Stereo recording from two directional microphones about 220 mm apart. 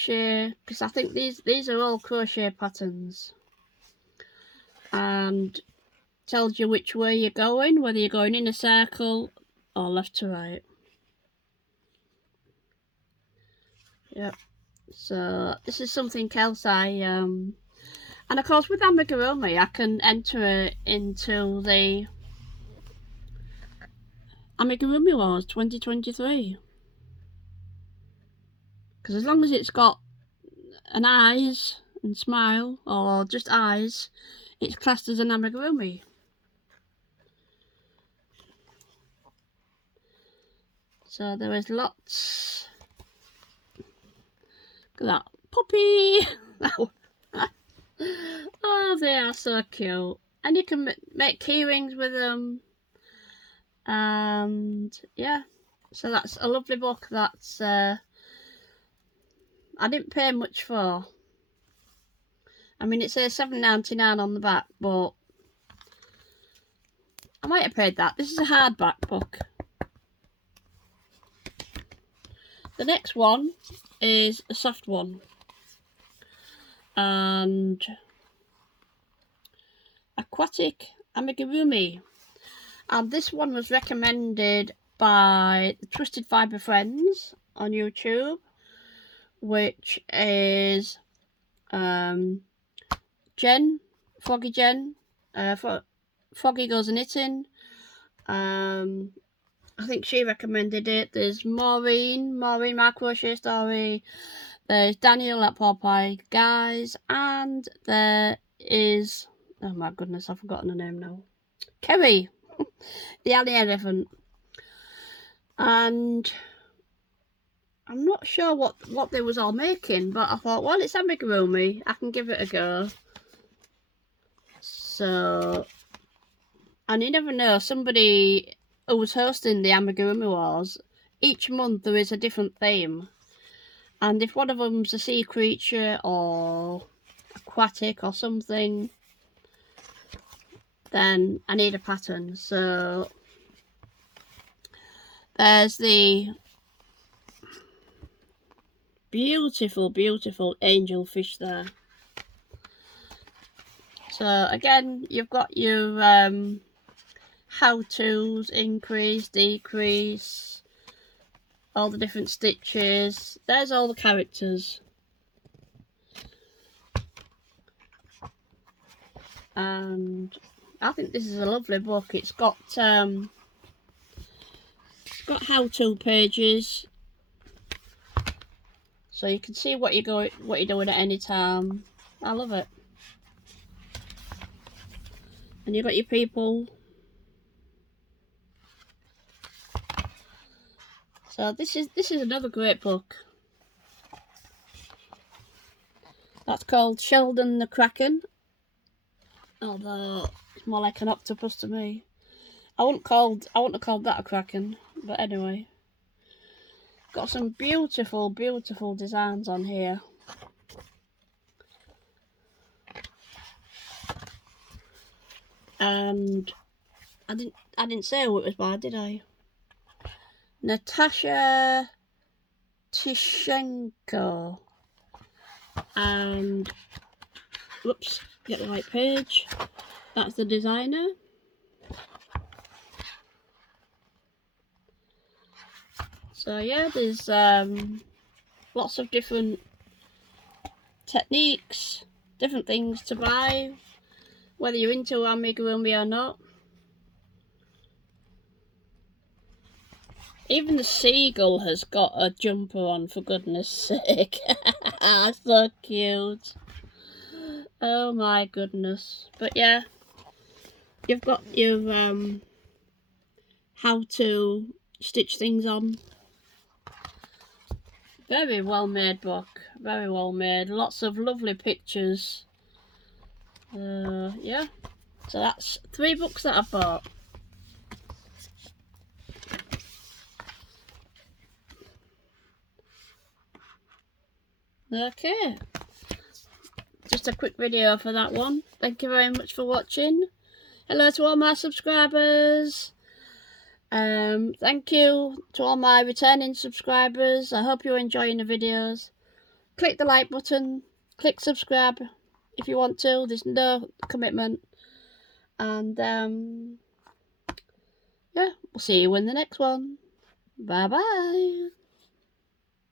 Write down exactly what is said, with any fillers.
crochet, because I think these these are all crochet patterns, and tells you which way you're going, whether you're going in a circle or left to right. Yep. So this is something else I um and of course with amigurumi I can enter it into the Amigurumi Wars twenty twenty-three, because as long as it's got an eyes and smile or just eyes, it's classed as an amigurumi. So there is lots. Look at that puppy. Oh, they are so cute, and you can make key rings with them. And yeah, so that's a lovely book. That's uh, I didn't pay much for. I mean, it says seven ninety-nine on the back, but I might have paid that. This is a hardback book. The next one is a soft one, and Aquatic Amigurumi, and this one was recommended by the Twisted Fibre Friends on YouTube, which is um, Jen, Froggy Jen, uh, Fro Froggy Goes a Knitting. Um, I think she recommended it. There's Maureen, Maureen My Crochet Story. There's Daniel at Popeye Guys, and there is, oh my goodness, I've forgotten her name now. Kerry, the Alley Elephant. And I'm not sure what what they was all making, but I thought, well, it's amigurumi, I can give it a go. So, and you never know, somebody who was hosting the Amigurumi Wars, each month there is a different theme, and if one of them's a sea creature or aquatic or something, then I need a pattern. So there's the beautiful beautiful angel fish there. So again, you've got your um how-tos, increase, decrease, all the different stitches. There's all the characters. And I think this is a lovely book. It's got um, it's got how-to pages, so you can see what you go what you're doing at any time. I love it. And you've got your people. So this is this is another great book. That's called Sheldon the Kraken. Although it's more like an octopus to me. I wouldn't called I wouldn't have called that a kraken, but anyway. Got some beautiful, beautiful designs on here. And I didn't I didn't say who it was by, did I? Natasha Tishenko. And whoops, get the right page. That's the designer. So yeah, there's um, lots of different techniques, different things to buy, whether you're into amigurumi or not. Even the seagull has got a jumper on, for goodness sake. So cute. Oh my goodness. But yeah, you've got your um, how to stitch things on. Very well made book. Very well made. Lots of lovely pictures. Uh, yeah. So that's three books that I bought. Okay, just a quick video for that one. Thank you very much for watching. Hello to all my subscribers. Um, thank you to all my returning subscribers. I hope you're enjoying the videos. Click the like button, click subscribe if you want to. There's no commitment. And um, yeah, we'll see you in the next one. Bye bye.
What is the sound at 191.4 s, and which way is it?
Speech, 15° left (ahead or behind).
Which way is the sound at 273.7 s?
20° left (ahead or behind).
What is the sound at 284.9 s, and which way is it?
Speech, 25° left (ahead or behind).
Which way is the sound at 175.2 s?
30° left (ahead or behind).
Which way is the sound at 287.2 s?
15° left (ahead or behind).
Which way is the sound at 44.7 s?
25° left (ahead or behind).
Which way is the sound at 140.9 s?
15° left (ahead or behind).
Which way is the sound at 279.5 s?
45° right (ahead or behind).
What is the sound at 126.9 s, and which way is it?
Speech, 15° left (ahead or behind).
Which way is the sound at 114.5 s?
15° left (ahead or behind).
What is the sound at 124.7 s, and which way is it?
Speech, 15° left (ahead or behind).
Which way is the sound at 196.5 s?
25° left (ahead or behind).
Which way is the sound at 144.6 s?
15° left (ahead or behind).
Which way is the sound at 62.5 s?
15° left (ahead or behind).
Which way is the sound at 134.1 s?
15° left (ahead or behind).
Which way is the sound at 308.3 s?
15° left (ahead or behind).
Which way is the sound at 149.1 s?
30° left (ahead or behind).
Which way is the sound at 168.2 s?
25° right (ahead or behind).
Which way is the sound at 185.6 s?
35° left (ahead or behind).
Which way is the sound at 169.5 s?
15° left (ahead or behind).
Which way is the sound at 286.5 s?
5° right (ahead or behind).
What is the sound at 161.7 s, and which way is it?
Speech, 15° left (ahead or behind).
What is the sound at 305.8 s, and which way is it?
Speech, 10° left (ahead or behind).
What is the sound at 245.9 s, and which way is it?
Speech, 15° left (ahead or behind).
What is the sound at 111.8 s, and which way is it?
Speech, 10° left (ahead or behind).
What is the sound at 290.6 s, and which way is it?
Speech, 20° left (ahead or behind).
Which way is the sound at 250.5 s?
25° left (ahead or behind).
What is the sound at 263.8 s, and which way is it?
Speech, 30° left (ahead or behind).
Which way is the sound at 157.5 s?
15° left (ahead or behind).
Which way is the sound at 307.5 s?
5° right (ahead or behind).